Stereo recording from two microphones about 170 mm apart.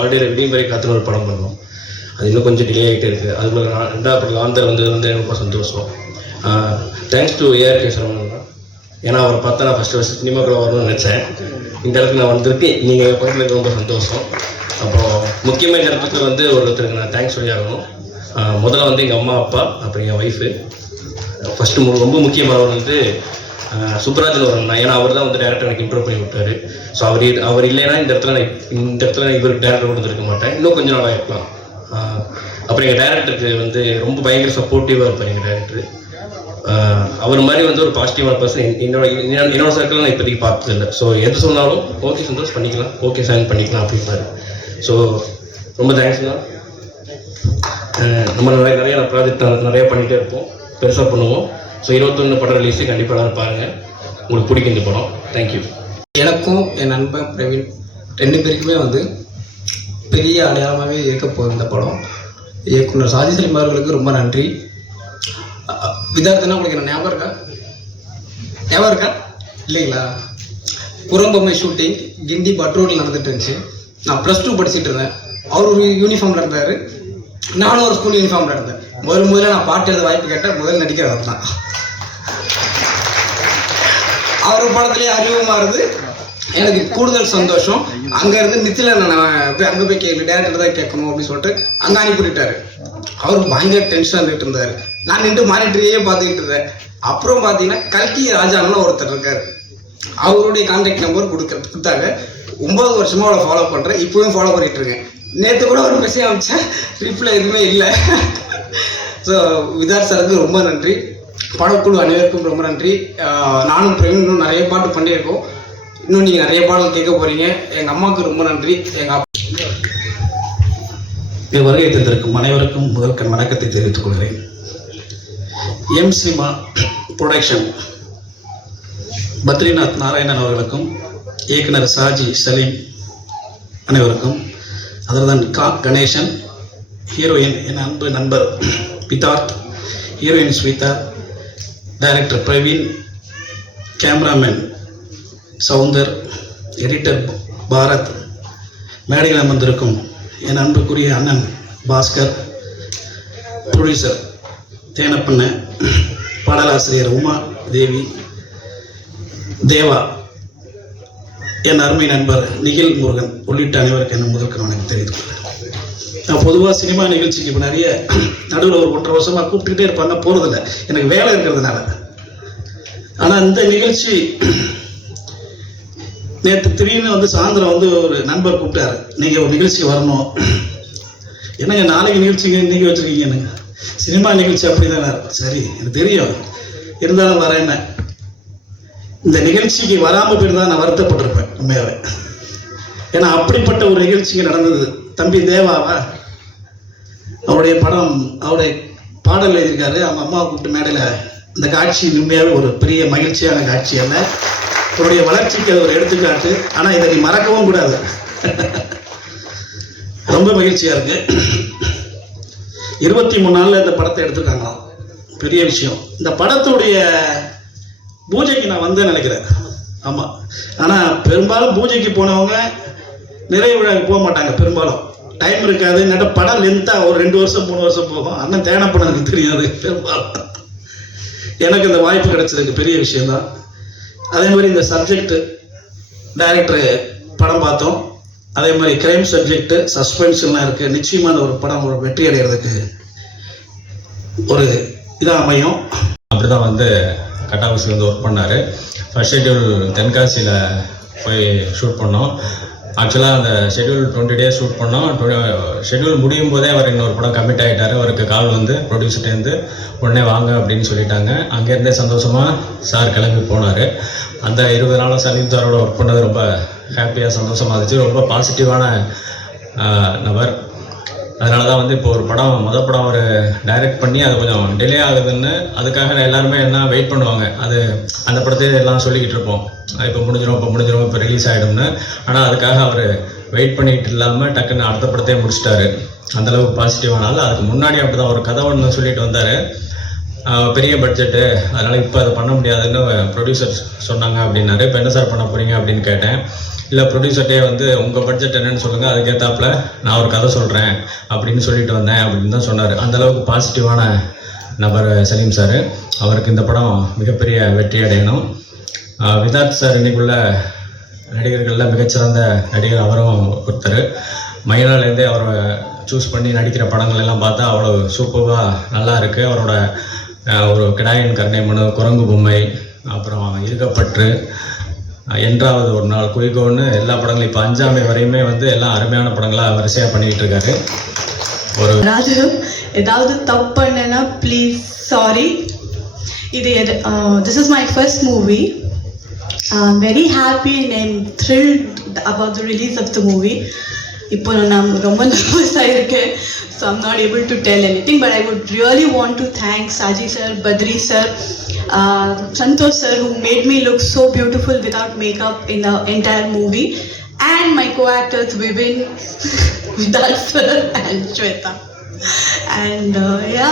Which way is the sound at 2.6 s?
25° right (ahead or behind).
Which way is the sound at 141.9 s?
25° right (ahead or behind).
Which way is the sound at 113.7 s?
25° right (ahead or behind).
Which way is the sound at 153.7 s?
25° right (ahead or behind).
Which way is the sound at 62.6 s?
25° right (ahead or behind).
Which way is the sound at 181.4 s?
25° right (ahead or behind).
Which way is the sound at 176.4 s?
25° right (ahead or behind).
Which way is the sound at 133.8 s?
25° right (ahead or behind).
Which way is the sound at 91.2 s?
25° right (ahead or behind).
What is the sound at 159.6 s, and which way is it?
A man's voice, 25° right (ahead or behind).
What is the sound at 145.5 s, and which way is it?
A man's voice, 25° right (ahead or behind).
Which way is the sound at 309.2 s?
30° right (ahead or behind).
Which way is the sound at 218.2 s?
25° right (ahead or behind).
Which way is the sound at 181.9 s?
25° right (ahead or behind).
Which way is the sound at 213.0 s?
25° right (ahead or behind).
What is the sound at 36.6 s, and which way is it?
A man's voice, 25° right (ahead or behind).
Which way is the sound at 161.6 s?
25° right (ahead or behind).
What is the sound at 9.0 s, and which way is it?
A man's voice, 25° right (ahead or behind).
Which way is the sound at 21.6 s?
25° right (ahead or behind).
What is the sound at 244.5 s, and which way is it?
A man's voice, 25° right (ahead or behind).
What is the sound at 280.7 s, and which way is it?
A man's voice, 25° right (ahead or behind).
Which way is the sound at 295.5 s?
25° right (ahead or behind).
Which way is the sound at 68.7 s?
25° right (ahead or behind).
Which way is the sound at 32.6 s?
25° right (ahead or behind).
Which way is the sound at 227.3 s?
25° right (ahead or behind).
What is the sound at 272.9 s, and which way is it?
A man's voice, 25° right (ahead or behind).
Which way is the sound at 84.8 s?
25° right (ahead or behind).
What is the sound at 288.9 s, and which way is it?
A man's voice, 25° right (ahead or behind).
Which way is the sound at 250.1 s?
25° right (ahead or behind).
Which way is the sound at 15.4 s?
25° right (ahead or behind).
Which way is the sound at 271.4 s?
25° right (ahead or behind).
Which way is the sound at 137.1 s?
25° right (ahead or behind).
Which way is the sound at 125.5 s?
25° right (ahead or behind).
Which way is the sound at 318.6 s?
30° right (ahead or behind).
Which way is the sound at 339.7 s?
20° right (ahead or behind).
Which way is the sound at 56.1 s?
25° right (ahead or behind).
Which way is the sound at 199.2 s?
25° right (ahead or behind).